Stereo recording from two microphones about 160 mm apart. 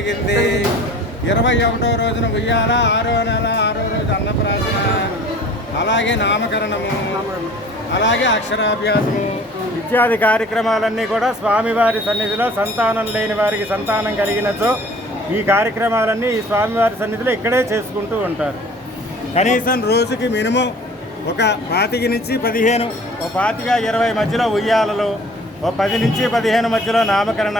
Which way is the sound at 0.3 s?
90° left.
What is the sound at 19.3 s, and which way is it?
Speech, 50° left (ahead or behind).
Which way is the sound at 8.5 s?
90° left.